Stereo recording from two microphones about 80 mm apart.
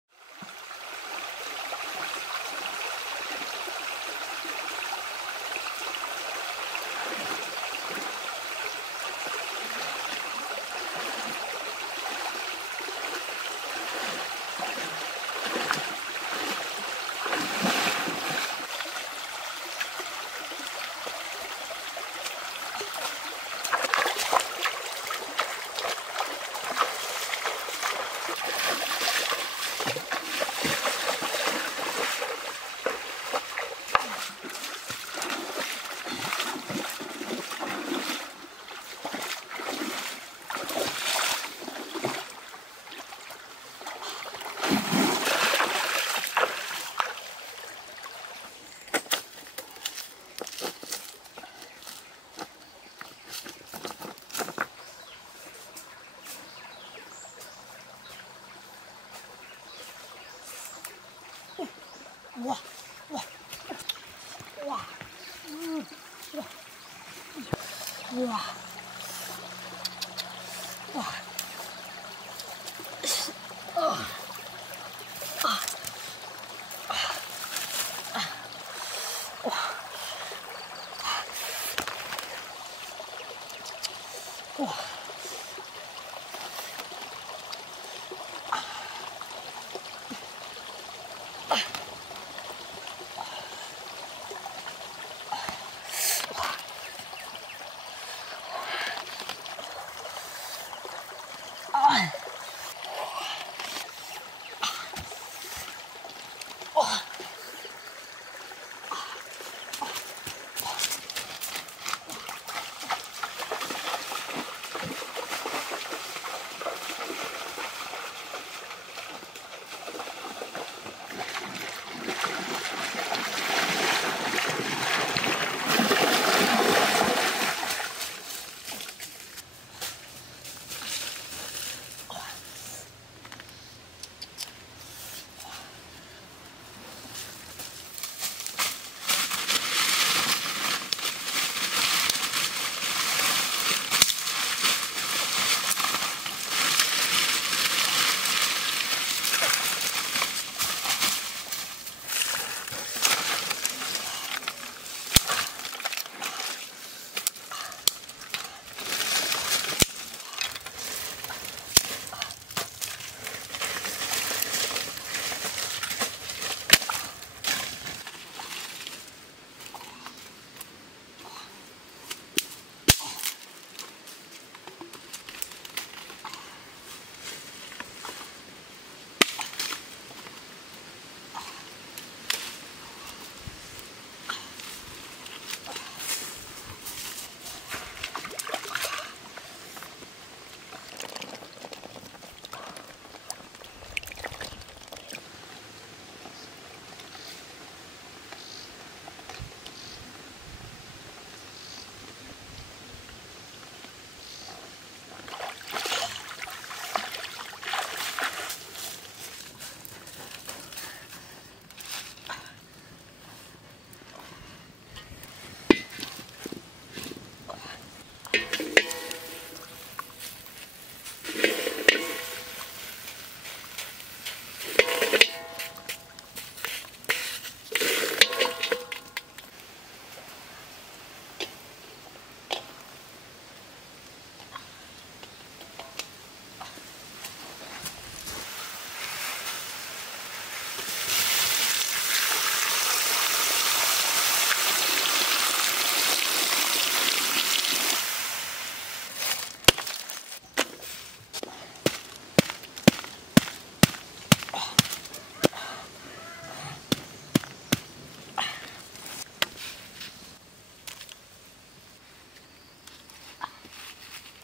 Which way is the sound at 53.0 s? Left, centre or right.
Centre.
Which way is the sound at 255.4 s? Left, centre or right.
Centre.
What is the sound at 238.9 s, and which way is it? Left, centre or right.
Ocean, centre.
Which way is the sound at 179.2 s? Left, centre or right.
Centre.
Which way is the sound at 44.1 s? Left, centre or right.
Centre.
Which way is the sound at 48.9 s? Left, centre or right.
Centre.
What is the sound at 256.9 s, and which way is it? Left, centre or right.
Chop, centre.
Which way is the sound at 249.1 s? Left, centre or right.
Left.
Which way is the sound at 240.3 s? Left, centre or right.
Centre.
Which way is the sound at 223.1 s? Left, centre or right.
Centre.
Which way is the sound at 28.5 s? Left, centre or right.
Centre.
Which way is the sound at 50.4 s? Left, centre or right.
Centre.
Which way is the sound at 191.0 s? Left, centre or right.
Centre.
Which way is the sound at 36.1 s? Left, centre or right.
Centre.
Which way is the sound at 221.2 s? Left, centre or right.
Centre.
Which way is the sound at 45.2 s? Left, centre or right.
Centre.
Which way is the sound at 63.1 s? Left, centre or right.
Left.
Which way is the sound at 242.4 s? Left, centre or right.
Centre.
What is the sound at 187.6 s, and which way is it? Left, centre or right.
Dog, centre.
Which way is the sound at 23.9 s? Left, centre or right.
Centre.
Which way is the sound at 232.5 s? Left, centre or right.
Centre.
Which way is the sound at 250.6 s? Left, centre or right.
Centre.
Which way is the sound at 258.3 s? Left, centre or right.
Centre.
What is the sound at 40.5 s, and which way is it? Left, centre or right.
Splash, centre.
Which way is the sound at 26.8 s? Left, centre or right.
Centre.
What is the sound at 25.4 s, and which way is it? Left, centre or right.
Boat, centre.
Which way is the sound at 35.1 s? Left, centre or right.
Centre.